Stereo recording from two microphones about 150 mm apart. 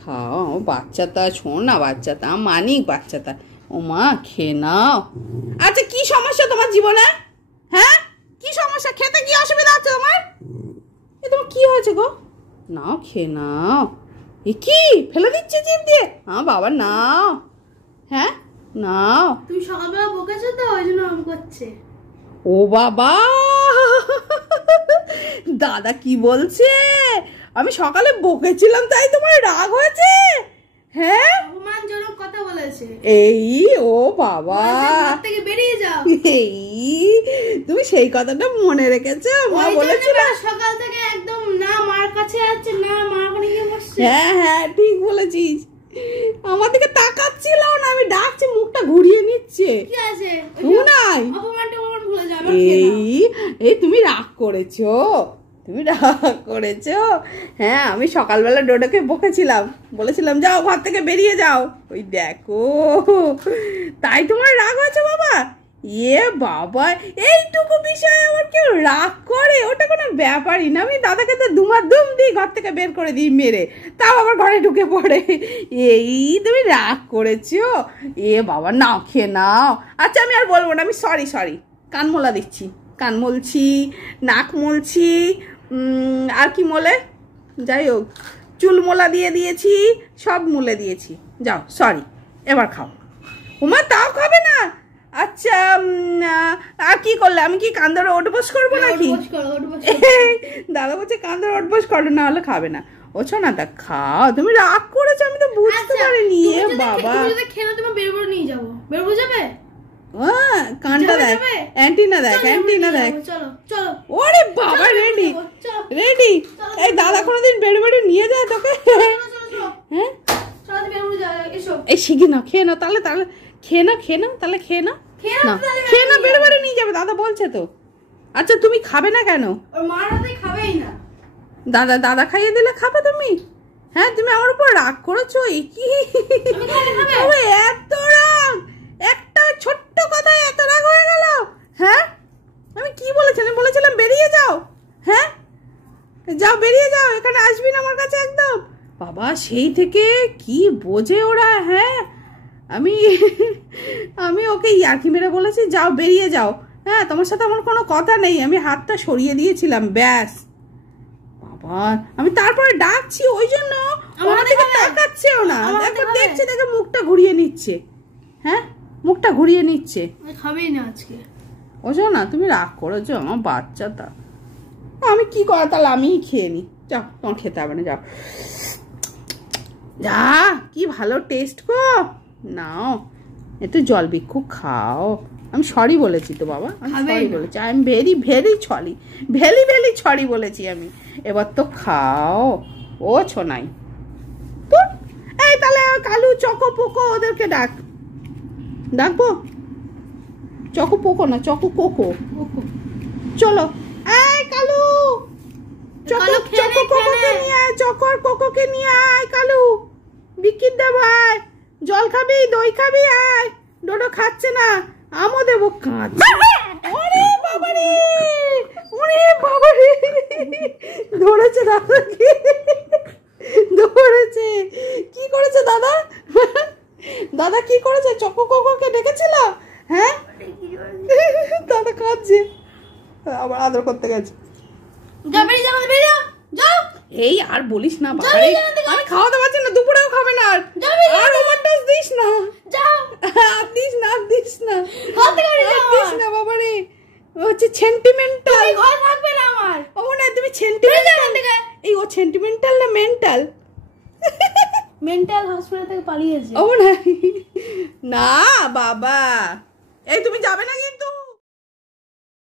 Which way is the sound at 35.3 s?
65° right (ahead or behind).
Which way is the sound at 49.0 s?
30° left (ahead or behind).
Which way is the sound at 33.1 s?
20° left (ahead or behind).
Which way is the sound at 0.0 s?
35° left (ahead or behind).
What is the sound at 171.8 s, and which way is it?
A woman's voice, 25° left (ahead or behind).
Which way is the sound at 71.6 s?
15° left (ahead or behind).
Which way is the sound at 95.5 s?
10° left (ahead or behind).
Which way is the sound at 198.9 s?
15° left (ahead or behind).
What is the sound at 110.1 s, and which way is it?
A woman's voice, 25° left (ahead or behind).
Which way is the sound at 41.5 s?
70° right (ahead or behind).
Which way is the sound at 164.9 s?
25° left (ahead or behind).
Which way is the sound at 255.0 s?
40° right (ahead or behind).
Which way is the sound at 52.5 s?
35° left (ahead or behind).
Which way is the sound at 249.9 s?
45° left (ahead or behind).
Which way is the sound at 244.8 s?
35° right (ahead or behind).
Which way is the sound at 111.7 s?
25° left (ahead or behind).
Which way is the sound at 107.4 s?
65° right (ahead or behind).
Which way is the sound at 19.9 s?
90° right.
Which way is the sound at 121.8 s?
35° left (ahead or behind).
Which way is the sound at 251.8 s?
45° left (ahead or behind).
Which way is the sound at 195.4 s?
10° left (ahead or behind).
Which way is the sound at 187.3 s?
20° left (ahead or behind).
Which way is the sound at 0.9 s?
45° left (ahead or behind).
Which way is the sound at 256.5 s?
35° left (ahead or behind).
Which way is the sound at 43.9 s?
35° left (ahead or behind).